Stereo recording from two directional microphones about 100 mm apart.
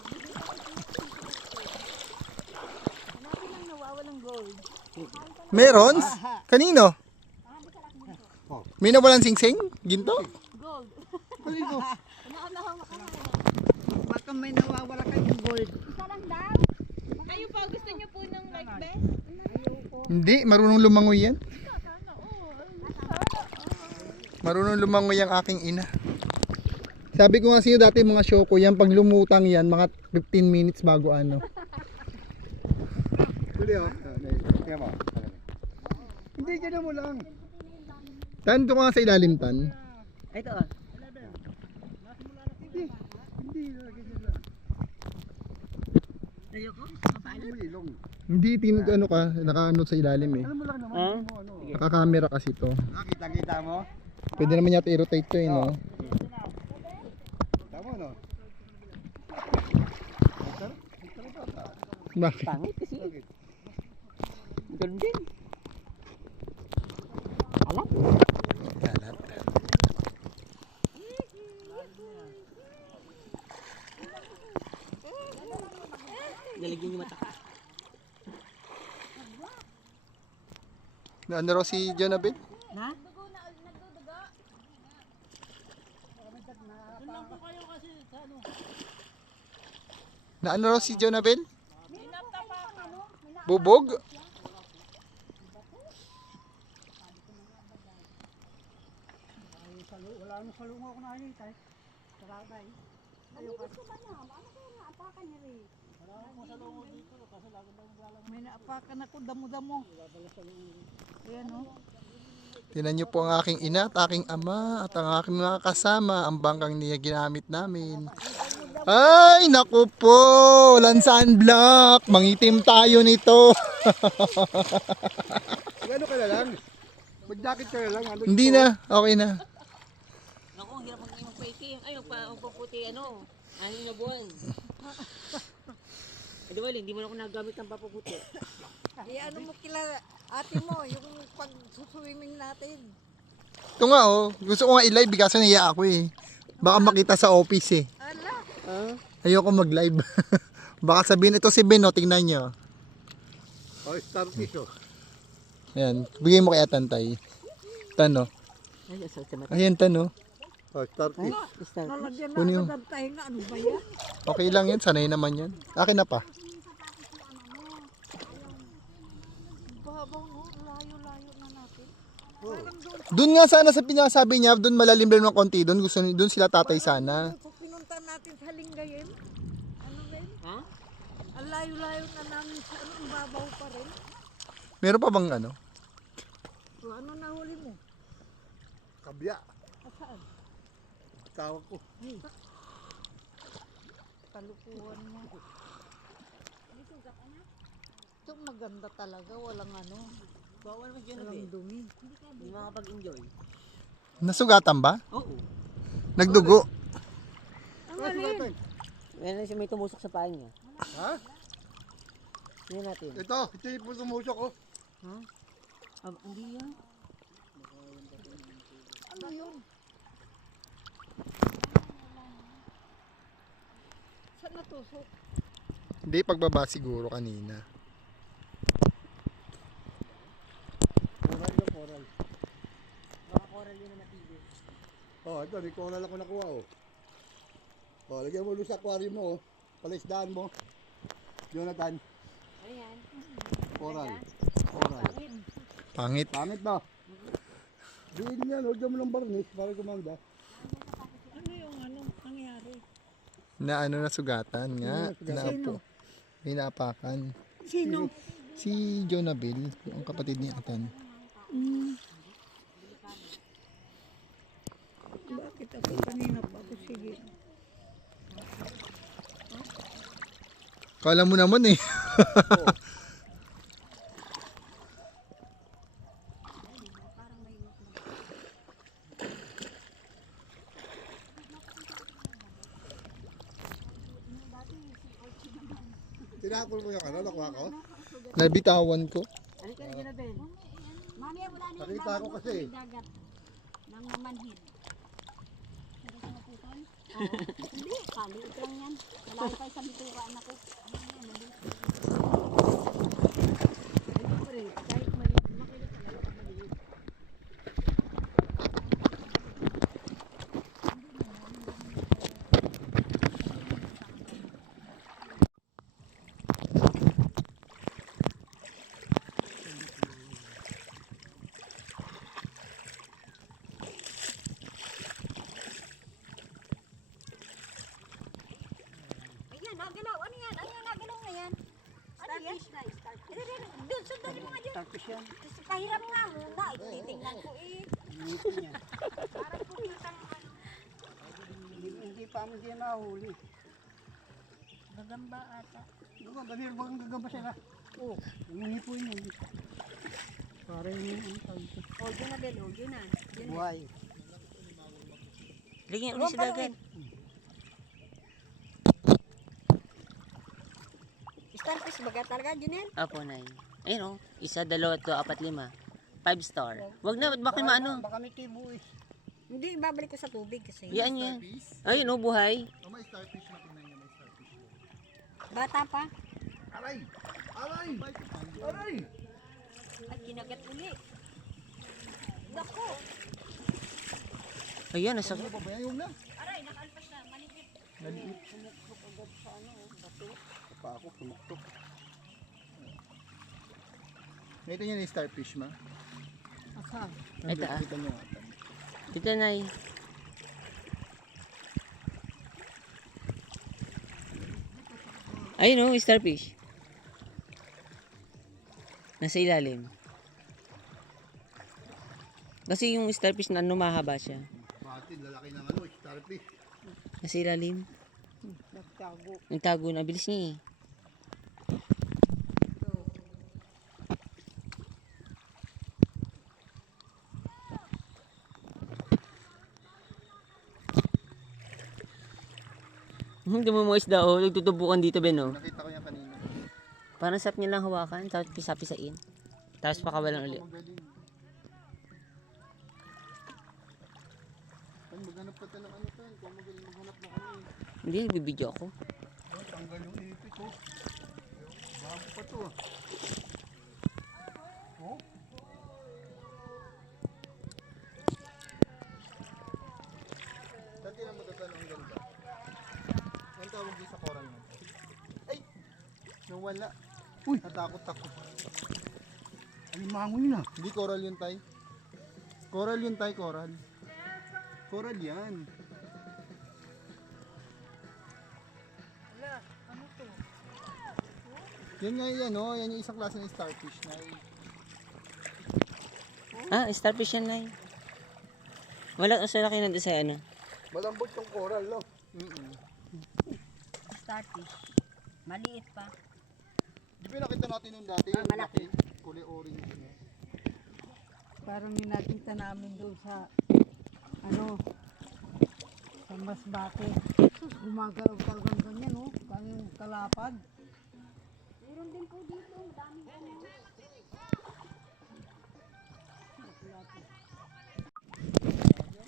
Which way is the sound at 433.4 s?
20° left (ahead or behind).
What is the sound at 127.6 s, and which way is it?
Speech, 10° left (ahead or behind).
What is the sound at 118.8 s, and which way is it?
Speech, centre (ahead or behind).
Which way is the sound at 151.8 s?
20° left (ahead or behind).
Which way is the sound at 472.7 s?
10° left (ahead or behind).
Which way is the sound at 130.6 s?
50° right (ahead or behind).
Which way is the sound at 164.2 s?
25° left (ahead or behind).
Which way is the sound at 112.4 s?
5° left (ahead or behind).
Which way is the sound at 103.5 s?
20° right (ahead or behind).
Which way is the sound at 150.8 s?
20° right (ahead or behind).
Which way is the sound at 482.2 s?
50° left (ahead or behind).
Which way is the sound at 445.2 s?
10° right (ahead or behind).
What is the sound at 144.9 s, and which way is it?
Speech, centre (ahead or behind).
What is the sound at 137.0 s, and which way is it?
Speech, 15° right (ahead or behind).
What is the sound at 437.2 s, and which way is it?
Speech, 20° right (ahead or behind).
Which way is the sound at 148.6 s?
50° right (ahead or behind).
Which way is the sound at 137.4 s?
10° left (ahead or behind).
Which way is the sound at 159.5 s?
10° left (ahead or behind).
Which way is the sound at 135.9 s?
20° right (ahead or behind).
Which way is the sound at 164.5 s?
15° left (ahead or behind).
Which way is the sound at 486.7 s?
25° left (ahead or behind).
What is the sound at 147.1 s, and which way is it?
Speech, 35° right (ahead or behind).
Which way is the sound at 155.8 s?
10° left (ahead or behind).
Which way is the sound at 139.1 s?
90° left.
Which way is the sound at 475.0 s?
20° right (ahead or behind).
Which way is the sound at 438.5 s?
20° left (ahead or behind).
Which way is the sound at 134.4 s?
5° left (ahead or behind).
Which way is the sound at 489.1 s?
25° left (ahead or behind).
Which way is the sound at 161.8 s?
20° left (ahead or behind).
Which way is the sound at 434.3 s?
10° right (ahead or behind).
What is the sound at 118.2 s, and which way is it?
Rowboat, 5° right (ahead or behind).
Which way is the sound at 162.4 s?
35° left (ahead or behind).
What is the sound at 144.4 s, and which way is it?
Speech, 25° left (ahead or behind).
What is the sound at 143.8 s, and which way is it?
Speech, 10° left (ahead or behind).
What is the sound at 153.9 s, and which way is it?
Speech, 60° left (ahead or behind).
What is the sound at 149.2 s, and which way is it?
Speech, 35° right (ahead or behind).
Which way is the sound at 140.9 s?
75° left (ahead or behind).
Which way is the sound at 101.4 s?
30° left (ahead or behind).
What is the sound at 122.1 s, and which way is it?
Speech, 10° left (ahead or behind).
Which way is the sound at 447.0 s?
5° left (ahead or behind).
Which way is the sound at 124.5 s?
5° left (ahead or behind).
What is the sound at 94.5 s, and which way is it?
Pour, 90° left.